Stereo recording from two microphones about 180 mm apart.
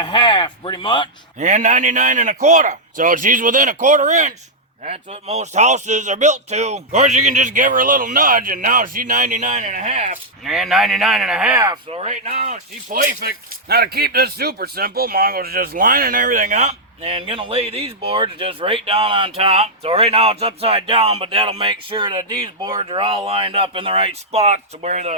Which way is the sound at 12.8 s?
55° right (ahead or behind).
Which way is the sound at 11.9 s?
35° right (ahead or behind).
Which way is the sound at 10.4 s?
Centre (ahead or behind).